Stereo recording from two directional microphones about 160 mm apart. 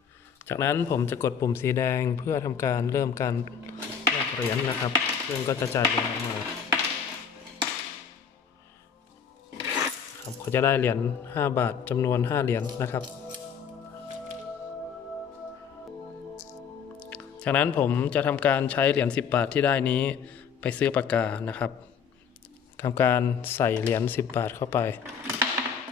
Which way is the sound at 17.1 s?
10° left (ahead or behind).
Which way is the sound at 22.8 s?
15° left (ahead or behind).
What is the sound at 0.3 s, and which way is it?
Speech, 15° left (ahead or behind).